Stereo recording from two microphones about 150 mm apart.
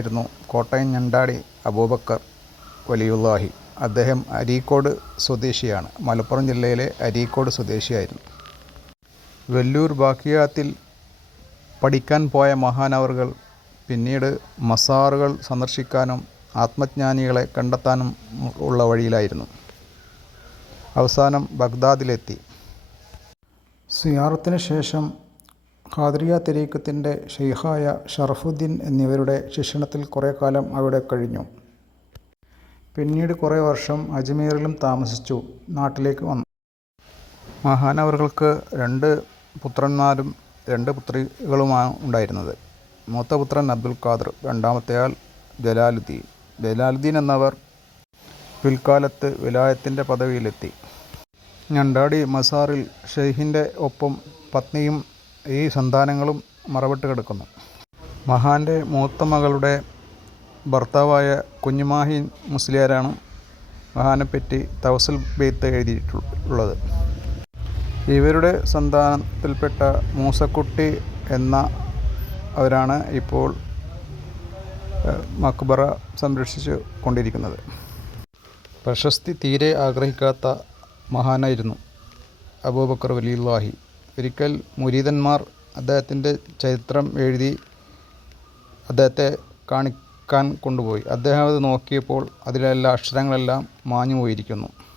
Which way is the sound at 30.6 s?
20° right (ahead or behind).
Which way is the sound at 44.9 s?
Centre (ahead or behind).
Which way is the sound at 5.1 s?
30° right (ahead or behind).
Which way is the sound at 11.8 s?
5° left (ahead or behind).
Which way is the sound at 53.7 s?
5° left (ahead or behind).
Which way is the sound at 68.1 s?
5° left (ahead or behind).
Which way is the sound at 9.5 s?
5° left (ahead or behind).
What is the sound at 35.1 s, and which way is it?
Speech, centre (ahead or behind).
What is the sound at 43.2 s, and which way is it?
Speech, 5° left (ahead or behind).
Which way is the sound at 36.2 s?
5° right (ahead or behind).